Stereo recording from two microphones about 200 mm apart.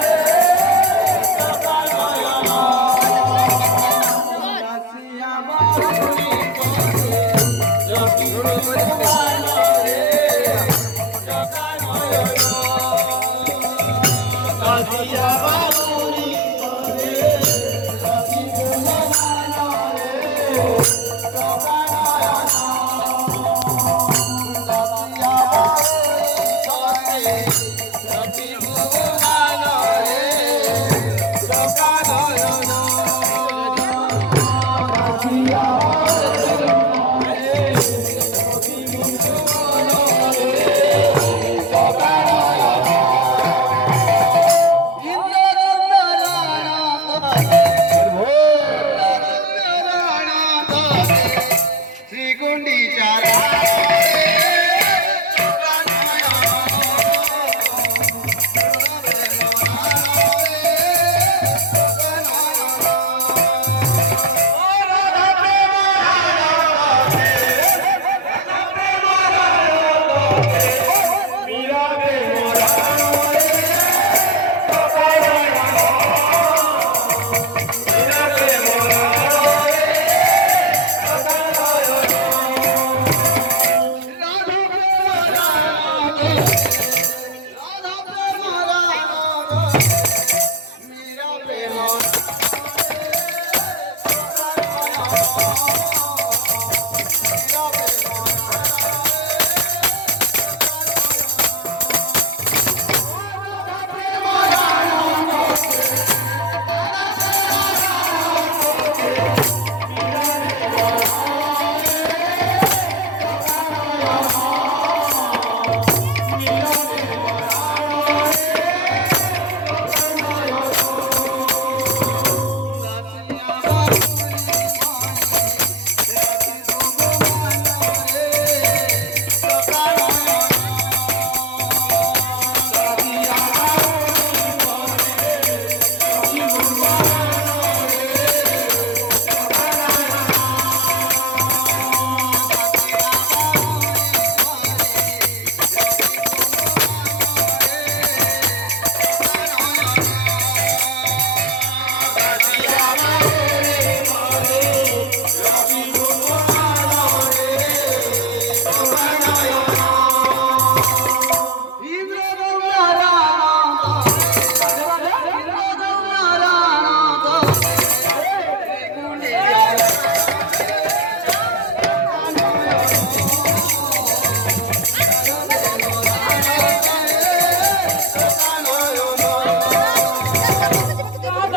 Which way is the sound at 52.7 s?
45° right (ahead or behind).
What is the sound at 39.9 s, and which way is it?
Music, 45° right (ahead or behind).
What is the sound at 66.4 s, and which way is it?
Music, 40° right (ahead or behind).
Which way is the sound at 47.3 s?
40° right (ahead or behind).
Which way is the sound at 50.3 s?
40° right (ahead or behind).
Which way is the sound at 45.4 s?
25° right (ahead or behind).